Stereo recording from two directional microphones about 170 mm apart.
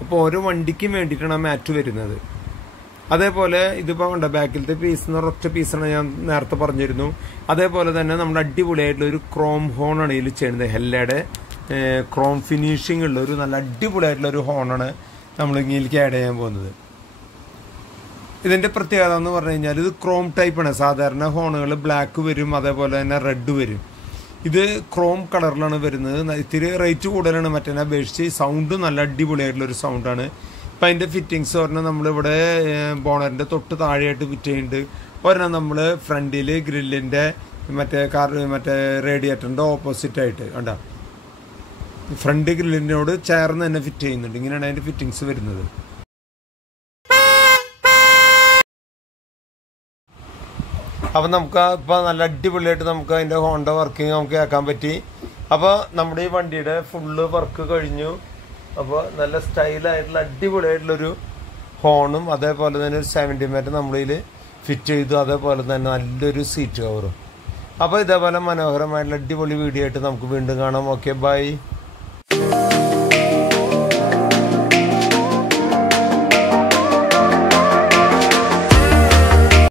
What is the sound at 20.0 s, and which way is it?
A man's voice, centre (ahead or behind).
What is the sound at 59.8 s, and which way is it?
Speech, 15° left (ahead or behind).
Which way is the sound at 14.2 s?
Centre (ahead or behind).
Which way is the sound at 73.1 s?
Centre (ahead or behind).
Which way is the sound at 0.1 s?
Centre (ahead or behind).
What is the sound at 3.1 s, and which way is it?
A man's voice, 5° right (ahead or behind).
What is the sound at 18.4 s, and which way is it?
Speech, 5° left (ahead or behind).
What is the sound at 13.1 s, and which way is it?
A man's voice, 20° left (ahead or behind).